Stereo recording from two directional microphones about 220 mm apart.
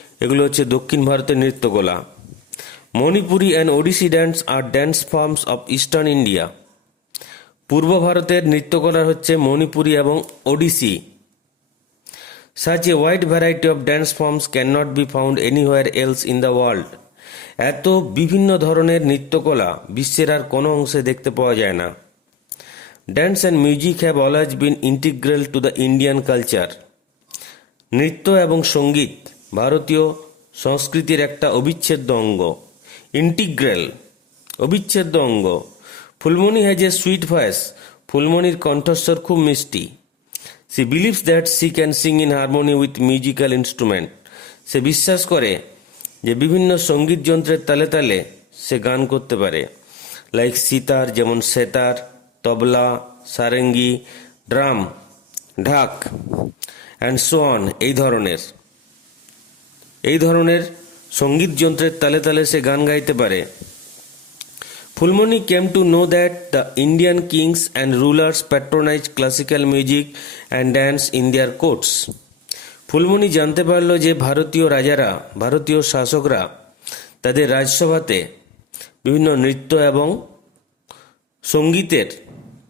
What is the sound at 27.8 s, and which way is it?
Speech, 45° left (ahead or behind).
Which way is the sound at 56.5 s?
45° left (ahead or behind).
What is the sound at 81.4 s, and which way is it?
Speech, 45° left (ahead or behind).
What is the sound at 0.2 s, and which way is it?
Speech, 45° left (ahead or behind).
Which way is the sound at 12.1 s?
45° left (ahead or behind).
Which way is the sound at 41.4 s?
45° left (ahead or behind).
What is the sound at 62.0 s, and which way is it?
Speech, 45° left (ahead or behind).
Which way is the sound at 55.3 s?
45° left (ahead or behind).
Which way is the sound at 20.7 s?
45° left (ahead or behind).